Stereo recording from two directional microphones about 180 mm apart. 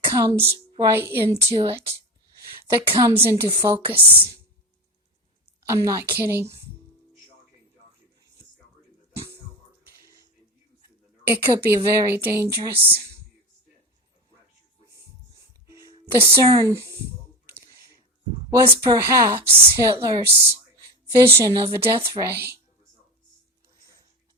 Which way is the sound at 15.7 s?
15° right (ahead or behind).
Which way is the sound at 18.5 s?
15° right (ahead or behind).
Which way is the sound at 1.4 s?
35° right (ahead or behind).